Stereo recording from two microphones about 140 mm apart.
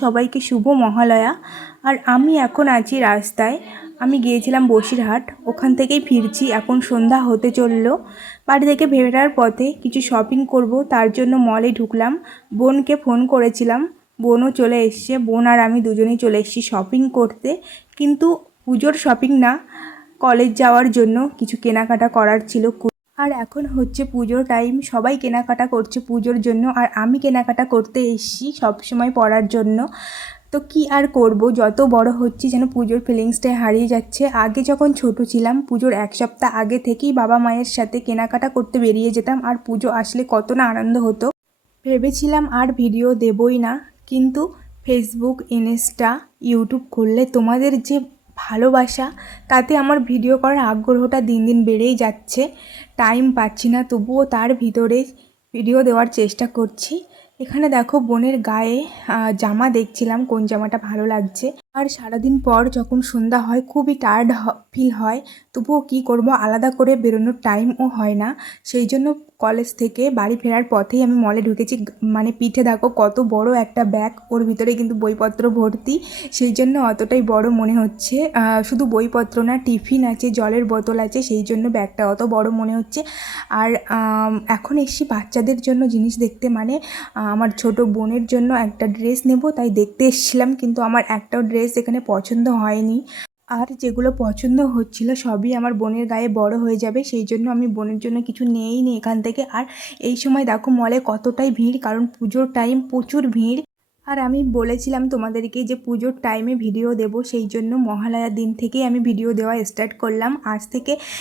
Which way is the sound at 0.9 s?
25° right (ahead or behind).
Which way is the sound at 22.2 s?
20° right (ahead or behind).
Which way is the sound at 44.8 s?
25° right (ahead or behind).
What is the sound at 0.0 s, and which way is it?
A woman's voice, 20° right (ahead or behind).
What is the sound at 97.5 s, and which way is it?
Speech, 10° right (ahead or behind).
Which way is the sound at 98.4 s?
20° right (ahead or behind).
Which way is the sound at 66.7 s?
30° right (ahead or behind).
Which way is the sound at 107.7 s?
10° right (ahead or behind).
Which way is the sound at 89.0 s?
30° right (ahead or behind).